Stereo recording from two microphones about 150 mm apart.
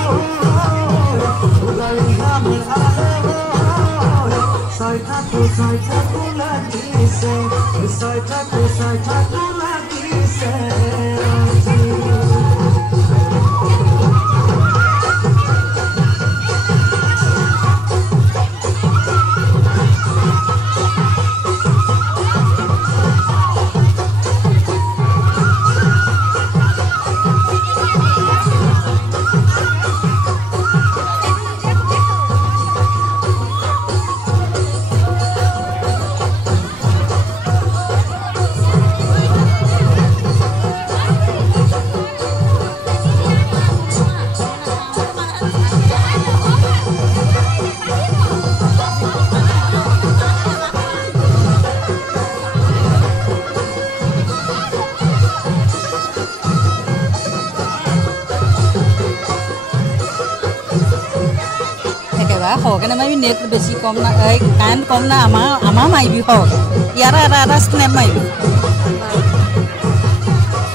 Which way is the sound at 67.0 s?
20° right (ahead or behind).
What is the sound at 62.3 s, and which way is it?
Speech, 15° right (ahead or behind).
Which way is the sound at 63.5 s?
15° right (ahead or behind).